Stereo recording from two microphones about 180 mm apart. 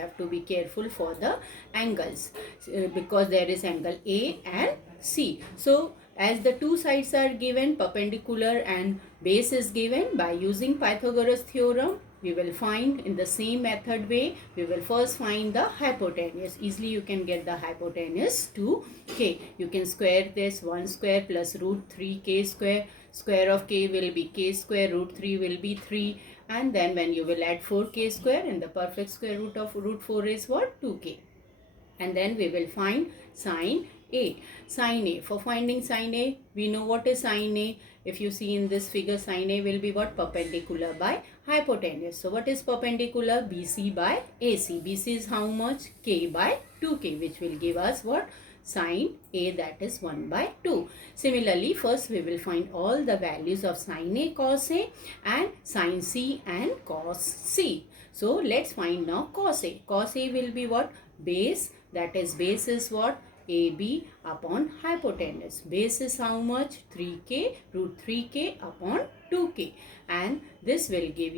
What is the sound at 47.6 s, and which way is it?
A woman's voice, 50° left (ahead or behind).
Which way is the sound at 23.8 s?
50° left (ahead or behind).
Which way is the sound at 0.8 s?
50° left (ahead or behind).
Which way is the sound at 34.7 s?
50° left (ahead or behind).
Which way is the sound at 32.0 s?
50° left (ahead or behind).